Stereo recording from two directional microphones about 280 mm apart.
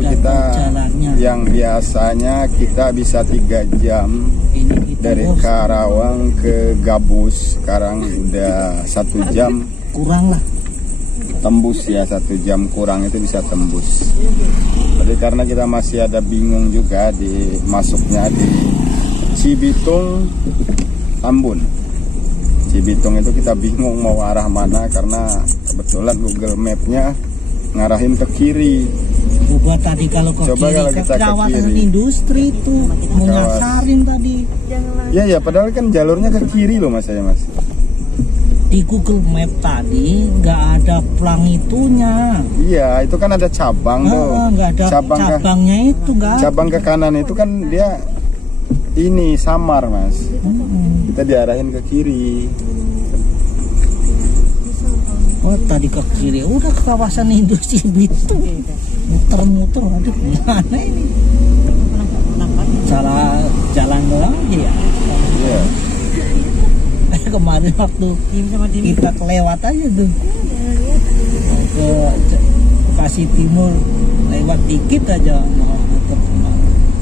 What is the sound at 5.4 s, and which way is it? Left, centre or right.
Speech, centre.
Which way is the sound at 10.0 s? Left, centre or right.
Right.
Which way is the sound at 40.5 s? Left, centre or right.
Right.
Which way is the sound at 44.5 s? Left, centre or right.
Right.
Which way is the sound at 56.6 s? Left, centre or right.
Right.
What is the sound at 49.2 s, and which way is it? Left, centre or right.
Speech, centre.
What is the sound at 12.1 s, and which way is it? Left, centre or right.
Speech, centre.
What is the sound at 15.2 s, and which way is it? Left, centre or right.
Speech, centre.